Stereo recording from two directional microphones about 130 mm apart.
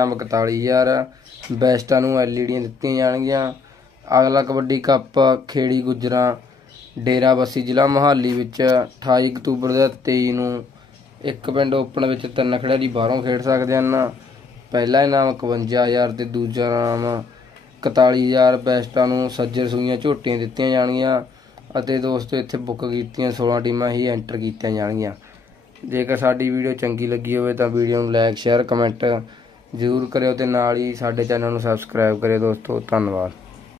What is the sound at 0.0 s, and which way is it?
Speech, 25° right (ahead or behind).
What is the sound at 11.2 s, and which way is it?
Speech, 40° right (ahead or behind).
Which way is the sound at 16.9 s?
30° right (ahead or behind).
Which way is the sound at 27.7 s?
25° right (ahead or behind).